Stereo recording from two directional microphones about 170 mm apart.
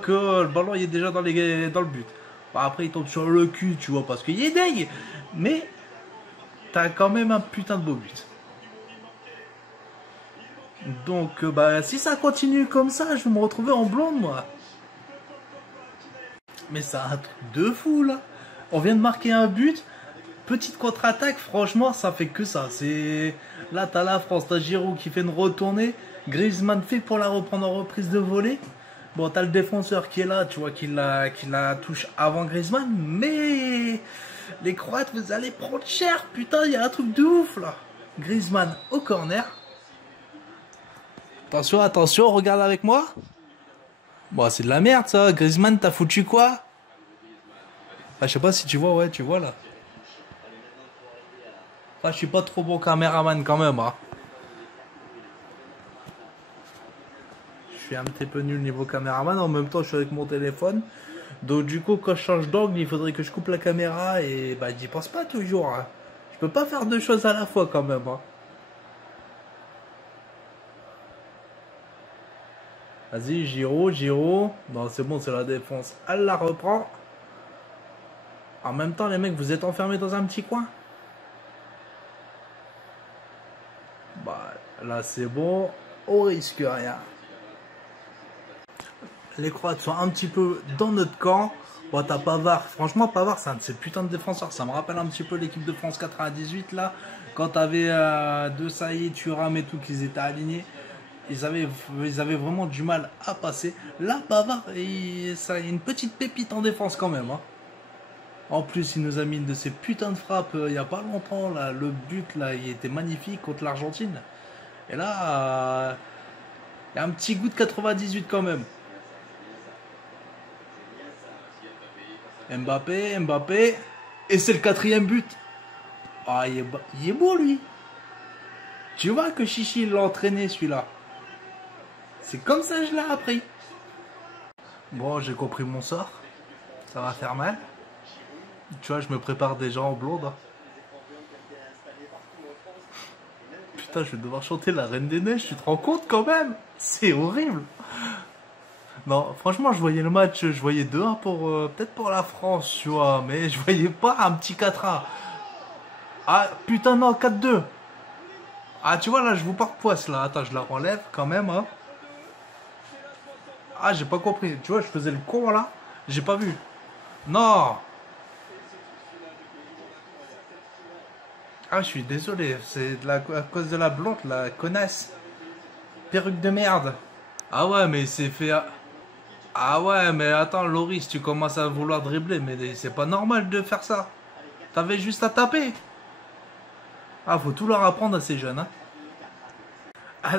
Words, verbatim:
que le ballon il est déjà dans, les, dans le but. Bah, après il tombe sur le cul, tu vois, parce qu'il est dingue. Mais t'as quand même un putain de beau but. Donc bah si ça continue comme ça, je vais me retrouver en blonde moi. Mais c'est un truc de fou là. On vient de marquer un but. Petite contre-attaque, franchement ça fait que ça. C'est là t'as la France, t'as Giroud qui fait une retournée. Griezmann fait pour la reprendre en reprise de volée. Bon t'as le défenseur qui est là, tu vois, qui la, qui la touche avant Griezmann. Mais les Croates vous allez prendre cher. Putain il y a un truc de ouf là. Griezmann au corner. Attention, attention, regarde avec moi. Bon, c'est de la merde ça. Griezmann, t'as foutu quoi? Ah, je sais pas si tu vois, ouais, tu vois là. Ah, je suis pas trop bon caméraman quand même. Hein. Je suis un petit peu nul niveau caméraman. En même temps, je suis avec mon téléphone. Donc, du coup, quand je change d'angle, il faudrait que je coupe la caméra. Et bah, j'y pense pas toujours. Hein. Je peux pas faire deux choses à la fois quand même. Hein. Vas-y, Giroud, Giroud. Non, c'est bon, c'est la défense. Elle la reprend. En même temps, les mecs, vous êtes enfermés dans un petit coin. Bah, là, c'est bon. On risque rien. Les Croates sont un petit peu dans notre camp. Bon, t'as Pavard. Franchement, Pavard, c'est un de ces putains de défenseurs. Ça me rappelle un petit peu l'équipe de France quatre-vingt-dix-huit, là. Quand t'avais euh, De Sailly, Thuram et tout, qu'ils étaient alignés. Ils avaient, ils avaient vraiment du mal à passer. Là, Pavard, il, ça a une petite pépite en défense quand même. Hein. En plus, il nous a mis une de ces putains de frappes euh, il n'y a pas longtemps. Là, le but, là, il était magnifique contre l'Argentine. Et là, euh, il y a un petit goût de quatre-vingt-dix-huit quand même. Mbappé, Mbappé. Et c'est le quatrième but. Ah, il est, il est beau, lui. Tu vois que Chichi l'a entraîné, celui-là. C'est comme ça que je l'ai appris. Bon, j'ai compris mon sort. Ça va faire mal. Tu vois, je me prépare déjà en blonde. Hein. Putain, je vais devoir chanter la Reine des Neiges. Tu te rends compte quand même? C'est horrible. Non, franchement, je voyais le match. Je voyais deux un pour... Euh, peut-être pour la France, tu vois. Mais je voyais pas un petit quatre un. Ah, putain, non, quatre deux. Ah, tu vois, là, je vous porte poisse, là. Attends, je la relève quand même, hein. Ah, j'ai pas compris. Tu vois, je faisais le con, là. J'ai pas vu. Non. Ah, je suis désolé. C'est de la, à cause de la blonde, la connasse. Perruque de merde. Ah ouais, mais c'est fait... Ah ouais, mais attends, Loris, tu commences à vouloir dribbler. Mais c'est pas normal de faire ça. T'avais juste à taper. Ah, faut tout leur apprendre à ces jeunes, hein.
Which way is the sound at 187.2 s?
10° left (ahead or behind).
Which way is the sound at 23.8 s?
10° left (ahead or behind).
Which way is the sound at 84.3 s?
10° left (ahead or behind).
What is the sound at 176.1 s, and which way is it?
Speech, 15° left (ahead or behind).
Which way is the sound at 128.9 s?
10° left (ahead or behind).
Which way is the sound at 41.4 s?
60° left (ahead or behind).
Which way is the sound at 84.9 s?
10° left (ahead or behind).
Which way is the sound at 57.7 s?
10° left (ahead or behind).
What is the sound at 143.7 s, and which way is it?
A man's voice, 10° left (ahead or behind).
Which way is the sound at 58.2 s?
10° left (ahead or behind).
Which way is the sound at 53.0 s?
5° right (ahead or behind).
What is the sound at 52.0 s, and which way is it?
Speech, 60° left (ahead or behind).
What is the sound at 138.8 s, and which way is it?
Speech, 5° left (ahead or behind).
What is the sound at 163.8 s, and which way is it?
A man's voice, 5° left (ahead or behind).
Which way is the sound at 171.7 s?
10° left (ahead or behind).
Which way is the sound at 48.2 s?
70° left (ahead or behind).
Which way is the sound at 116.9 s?
5° left (ahead or behind).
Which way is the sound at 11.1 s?
10° left (ahead or behind).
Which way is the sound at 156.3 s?
10° left (ahead or behind).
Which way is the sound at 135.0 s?
10° left (ahead or behind).